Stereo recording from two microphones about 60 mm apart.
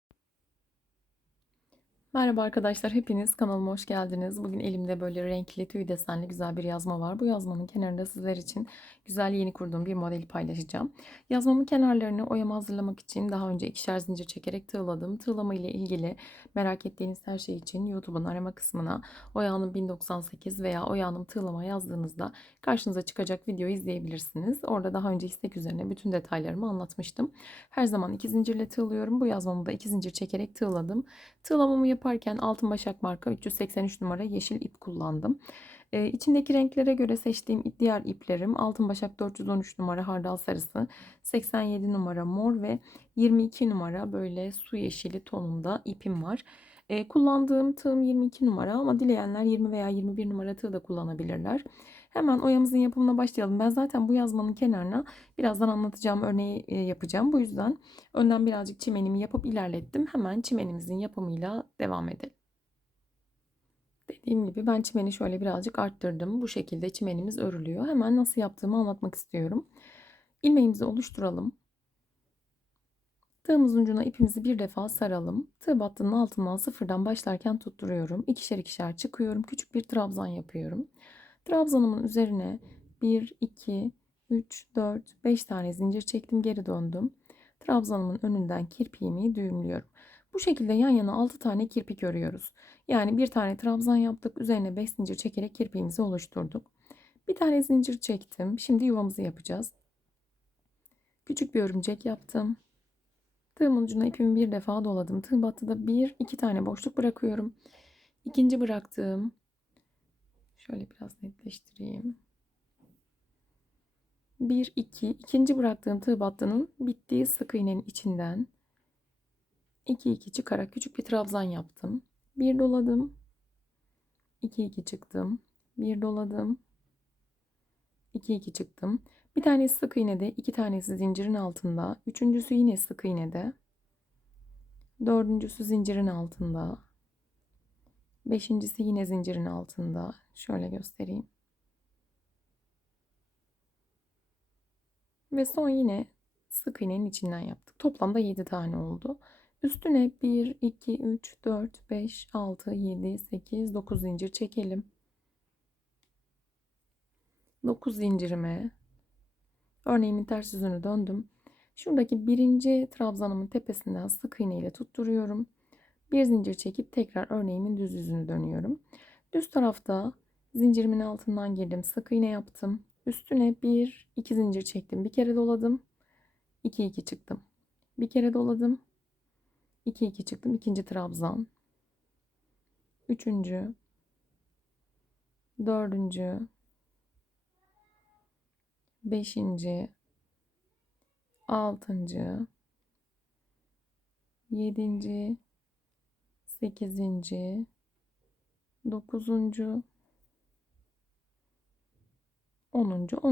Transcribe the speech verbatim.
Merhaba arkadaşlar, hepiniz kanalıma hoş geldiniz. Bugün elimde böyle renkli, tüy desenli güzel bir yazma var. Bu yazmanın kenarında sizler için güzel yeni kurduğum bir modeli paylaşacağım. Yazmamın kenarlarını oyama hazırlamak için daha önce ikişer zincir çekerek tığladım. Tığlama ile ilgili merak ettiğiniz her şey için YouTube'un arama kısmına Oya bin doksan sekiz veya Oya tığlama yazdığınızda karşınıza çıkacak videoyu izleyebilirsiniz. Orada daha önce istek üzerine bütün detaylarımı anlatmıştım. Her zaman iki zincirle tığlıyorum. Bu yazmamı da iki zincir çekerek tığladım. Tığlamamı yaparken Altın Başak marka üç yüz seksen üç numara yeşil ip kullandım. Ee, içindeki renklere göre seçtiğim diğer iplerim Altın Başak dört yüz on üç numara hardal sarısı, seksen yedi numara mor ve yirmi iki numara böyle su yeşili tonunda ipim var. Ee, kullandığım tığım yirmi iki numara ama dileyenler yirmi veya yirmi bir numara tığ da kullanabilirler. Hemen oyamızın yapımına başlayalım. Ben zaten bu yazmanın kenarına birazdan anlatacağım örneği yapacağım. Bu yüzden önden birazcık çimenimi yapıp ilerlettim. Hemen çimenimizin yapımıyla devam edelim. Dediğim gibi ben çimeni şöyle birazcık arttırdım. Bu şekilde çimenimiz örülüyor. Hemen nasıl yaptığımı anlatmak istiyorum. İlmeğimizi oluşturalım. Tığımızın ucuna ipimizi bir defa saralım. Tığ battının altından sıfırdan başlarken tutturuyorum. İkişer ikişer çıkıyorum. Küçük bir trabzan yapıyorum. Trabzanımın üzerine bir, iki, üç, dört, beş tane zincir çektim. Geri döndüm. Trabzanımın önünden kirpiğimi düğümlüyorum. Bu şekilde yan yana altı tane kirpik örüyoruz. Yani bir tane trabzan yaptık. Üzerine beş zincir çekerek kirpiğimizi oluşturduk. Bir tane zincir çektim. Şimdi yuvamızı yapacağız. Küçük bir örümcek yaptım. Tığımın ucuna ipimi bir defa doladım. Tığ battıda bir, iki tane boşluk bırakıyorum. İkinci bıraktığım, şöyle biraz netleştireyim. bir, iki, ikinci bıraktığım tığ battının bittiği sık iğnenin içinden iki, iki çıkarak küçük bir trabzan yaptım. bir doladım. iki, iki çıktım. bir doladım. iki, iki çıktım. Bir tanesi sık iğnede, iki tanesi zincirin altında. Üçüncüsü yine sık iğnede. Dördüncüsü zincirin altında. Beşincisi yine zincirin altında. Şöyle göstereyim. Ve son yine sık iğnenin içinden yaptık. Toplamda yedi tane oldu. Üstüne bir, iki, üç, dört, beş, altı, yedi, sekiz, dokuz zincir çekelim. dokuz zincirime örneğimin ters yüzünü döndüm. Şuradaki birinci trabzanımın tepesinden sık iğne ile tutturuyorum. Bir zincir çekip tekrar örneğimin düz yüzünü dönüyorum. Düz tarafta zincirimin altından girdim. Sık iğne yaptım. Üstüne bir, iki zincir çektim. Bir kere doladım. iki, iki çıktım. Bir kere doladım. iki, iki çıktım. İkinci trabzan. Üçüncü. Dördüncü. Beşinci. Altıncı. Yedinci. sekizinci, dokuzuncu, onuncu,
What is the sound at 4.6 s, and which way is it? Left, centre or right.
Speech, centre.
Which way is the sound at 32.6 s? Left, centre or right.
Left.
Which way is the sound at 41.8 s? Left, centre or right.
Left.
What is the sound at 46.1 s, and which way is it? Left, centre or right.
Speech, centre.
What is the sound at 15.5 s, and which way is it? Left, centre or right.
Speech, centre.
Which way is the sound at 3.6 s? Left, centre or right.
Left.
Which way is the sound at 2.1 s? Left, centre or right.
Left.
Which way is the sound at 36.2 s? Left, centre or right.
Left.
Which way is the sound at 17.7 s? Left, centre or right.
Left.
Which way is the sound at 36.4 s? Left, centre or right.
Left.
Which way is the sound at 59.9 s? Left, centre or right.
Centre.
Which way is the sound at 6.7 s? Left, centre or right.
Left.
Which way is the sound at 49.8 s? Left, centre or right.
Left.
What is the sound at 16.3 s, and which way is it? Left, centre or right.
Speech, left.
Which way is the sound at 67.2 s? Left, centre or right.
Left.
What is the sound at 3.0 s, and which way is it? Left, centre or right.
Speech, left.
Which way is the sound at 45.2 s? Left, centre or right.
Left.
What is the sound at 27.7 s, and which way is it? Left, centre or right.
Speech, left.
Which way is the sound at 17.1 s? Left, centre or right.
Left.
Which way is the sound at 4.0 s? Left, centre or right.
Left.